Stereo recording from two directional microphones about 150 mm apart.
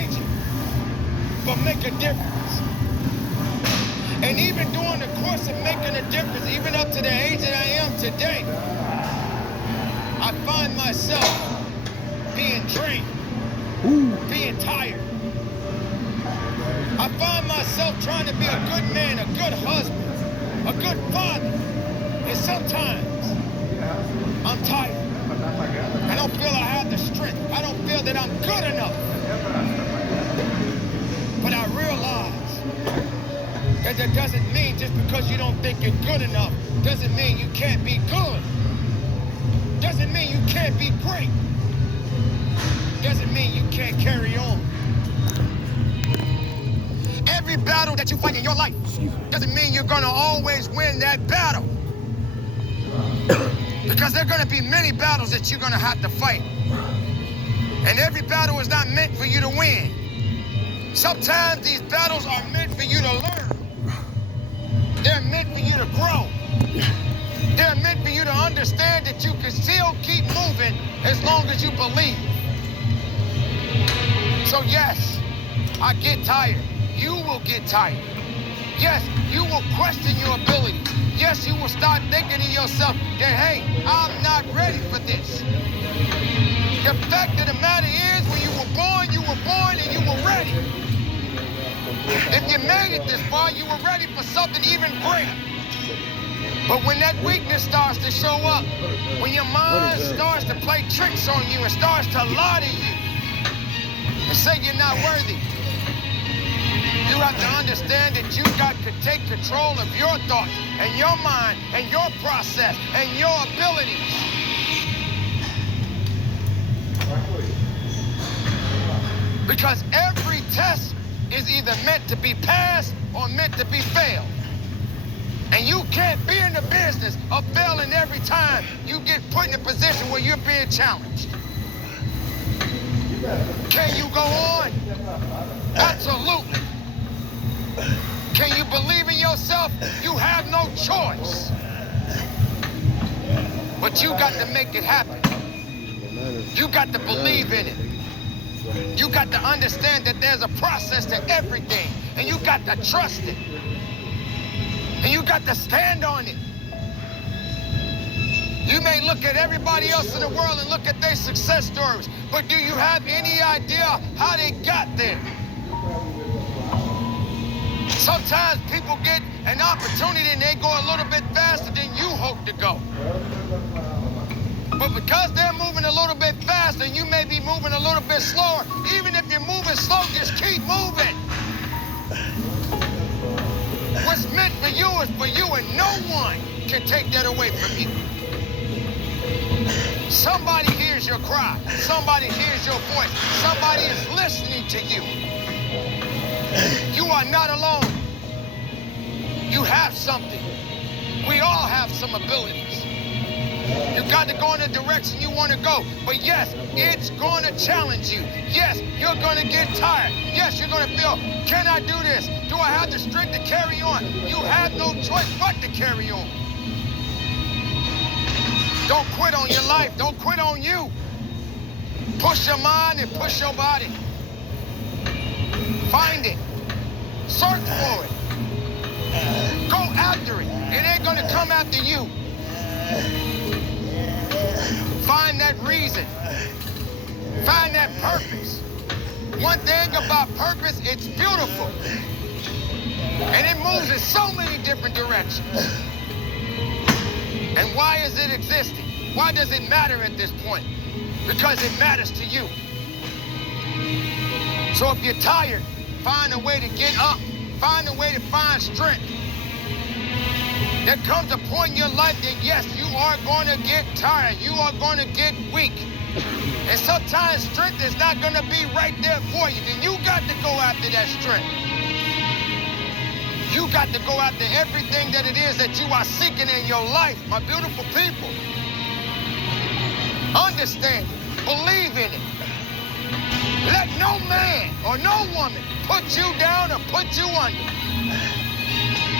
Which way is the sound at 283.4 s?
45° left (ahead or behind).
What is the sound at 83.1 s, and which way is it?
Music, 55° left (ahead or behind).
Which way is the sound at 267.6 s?
55° left (ahead or behind).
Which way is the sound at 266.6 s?
55° left (ahead or behind).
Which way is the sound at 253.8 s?
45° left (ahead or behind).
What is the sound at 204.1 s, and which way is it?
Speech, 55° left (ahead or behind).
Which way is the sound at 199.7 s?
55° left (ahead or behind).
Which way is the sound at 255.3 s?
50° left (ahead or behind).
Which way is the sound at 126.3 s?
50° left (ahead or behind).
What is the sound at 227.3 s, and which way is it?
Vehicle, 25° left (ahead or behind).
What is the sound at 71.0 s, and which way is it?
Music, 25° left (ahead or behind).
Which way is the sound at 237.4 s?
55° left (ahead or behind).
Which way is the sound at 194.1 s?
25° left (ahead or behind).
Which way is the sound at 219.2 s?
55° left (ahead or behind).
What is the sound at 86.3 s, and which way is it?
Music, 45° left (ahead or behind).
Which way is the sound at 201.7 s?
55° left (ahead or behind).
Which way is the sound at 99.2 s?
55° left (ahead or behind).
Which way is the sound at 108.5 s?
50° left (ahead or behind).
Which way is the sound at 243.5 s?
55° left (ahead or behind).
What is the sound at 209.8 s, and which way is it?
Speech, 50° left (ahead or behind).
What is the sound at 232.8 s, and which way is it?
Music, 25° right (ahead or behind).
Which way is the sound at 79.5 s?
55° left (ahead or behind).